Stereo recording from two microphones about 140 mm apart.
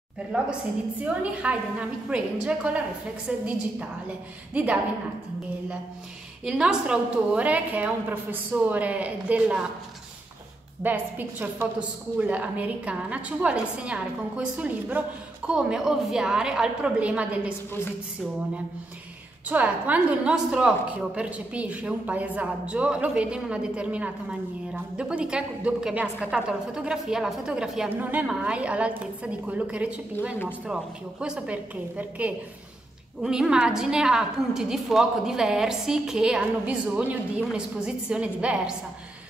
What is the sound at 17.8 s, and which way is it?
Music, 15° left (ahead or behind).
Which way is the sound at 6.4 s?
5° right (ahead or behind).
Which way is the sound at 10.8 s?
15° right (ahead or behind).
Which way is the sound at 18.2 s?
Centre (ahead or behind).